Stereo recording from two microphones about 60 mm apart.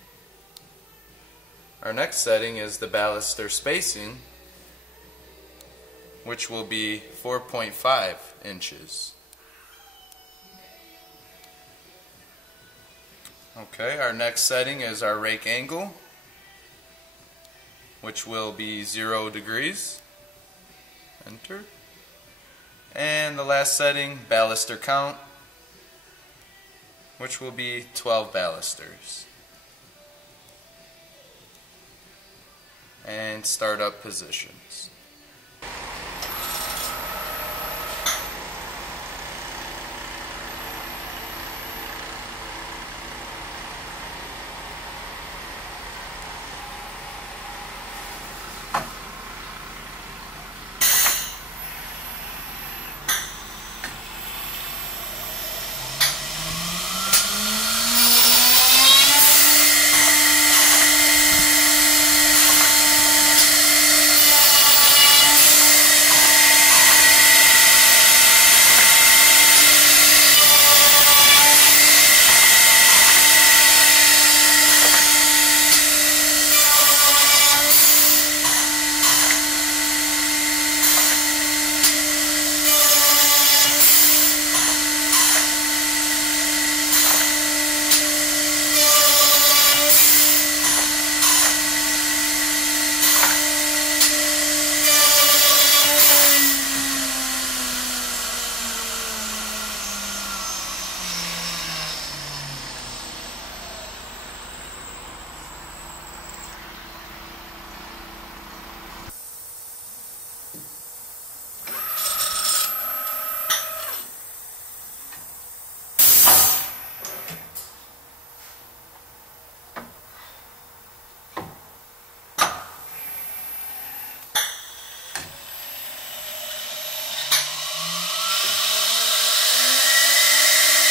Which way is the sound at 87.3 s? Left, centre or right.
Centre.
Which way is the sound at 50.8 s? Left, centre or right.
Centre.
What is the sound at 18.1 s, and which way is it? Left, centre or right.
Speech, left.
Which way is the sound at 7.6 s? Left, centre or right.
Left.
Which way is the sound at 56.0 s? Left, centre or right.
Centre.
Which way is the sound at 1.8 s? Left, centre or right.
Left.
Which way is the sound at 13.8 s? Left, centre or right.
Left.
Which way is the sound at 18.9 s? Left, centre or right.
Left.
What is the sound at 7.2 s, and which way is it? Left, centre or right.
Speech, left.